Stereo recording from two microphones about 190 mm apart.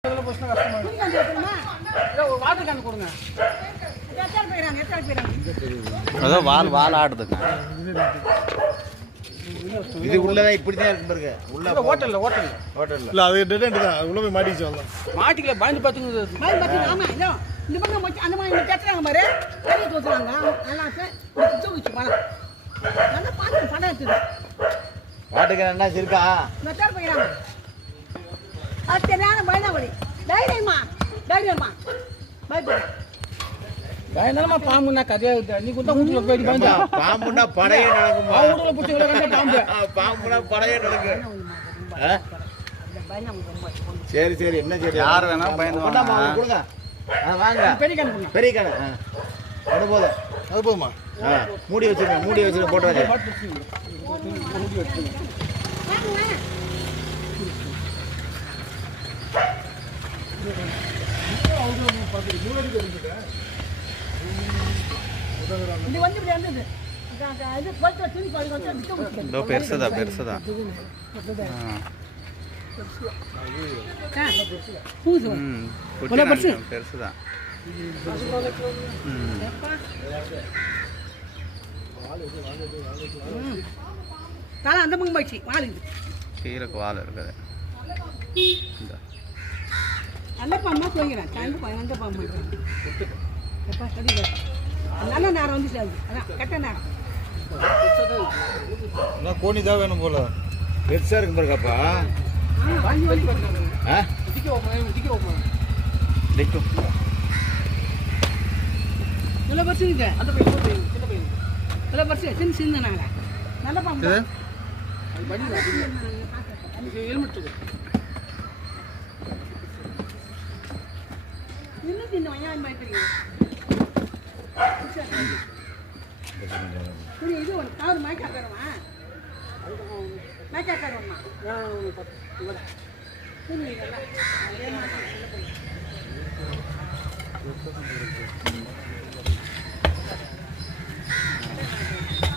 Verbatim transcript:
அதான் வால் வால் ஆடுதுங்க. இது உள்ளதான் இப்படிதான் இருக்கு பாருங்க. உள்ள ஹோட்டல்ல ஹோட்டல்ல ஹோட்டல்ல இல்ல அது டெட் எண்ட் தான். உள்ள போய் மாட்டிச்சு வந்தோம். மாட்டிக்கல பயந்து பாத்துங்க. பயந்து பாத்து ஆமா இல்ல இந்த பக்கம் மொச்ச அந்த மாதிரி கட்டறாங்க பாரு. பெரிய தோசறாங்க. அல்லாஹ் தூக்கிச்சு பாரு. நல்லா பாத்து படம் எடுத்து. வாட்டுக்கு என்ன இருக்கா? மெட்டார் போயிராங்க. அத்தனையான பயனா வடி. தைரியமா. தைரியமா. பயப்பட. பயனமா பாம்புனா கதையா நீ குத்த ஊட்டுல போய் பயந்தா. பாம்புனா படையே நடக்குமா? ஊட்டுல புடிச்சு கண்ட பாம்பு. பாம்புனா படையே நடக்கும். ஹ? சரி சரி என்ன சரி யார் வேணா பயந்து வாங்க. கொடுங்க. வாங்க. பெரிய கண்ணு. பெரிய கண்ணு. அது போடு. அது போமா. ஆ மூடி வச்சிருங்க. மூடி வச்சிரு போடுறாங்க. மூடி வச்சிருங்க. பெருசுதா பெருசுதா பெருசுதா அந்த பக்கம் போயிடுச்சு. வால் கீழே வால் இருக்குது. நல்ல பாம்பா போய்க்கிறேன். தாங்க அந்த பாம்பு எப்பா சரி நல்ல நேரம் வந்துச்சு. அது அதான் கெட்ட நேரம். கோணி தான் வேணும் போல. பெருசா இருக்கு பாருங்கப்பா. நல்ல பரிசு நல்ல பரிசு சின்ன சின்னனாங்க. நல்ல பாம்பு ஹெல்மெட் இன்னும் சின்ன வயன் மாதிரி இது ஒன்று கார் மயக்கா தருவா மயக்கா தருவா புரியுது.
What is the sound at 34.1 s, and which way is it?
A man's voice, 35° left (ahead or behind).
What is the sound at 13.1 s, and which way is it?
A man's voice, 35° left (ahead or behind).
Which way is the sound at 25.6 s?
25° right (ahead or behind).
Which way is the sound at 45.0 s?
5° left (ahead or behind).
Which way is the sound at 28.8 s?
35° left (ahead or behind).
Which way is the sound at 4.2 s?
65° left (ahead or behind).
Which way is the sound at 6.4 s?
5° right (ahead or behind).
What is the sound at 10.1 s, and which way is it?
Speech, 40° right (ahead or behind).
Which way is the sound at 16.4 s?
45° left (ahead or behind).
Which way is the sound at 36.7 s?
40° right (ahead or behind).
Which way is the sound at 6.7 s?
15° right (ahead or behind).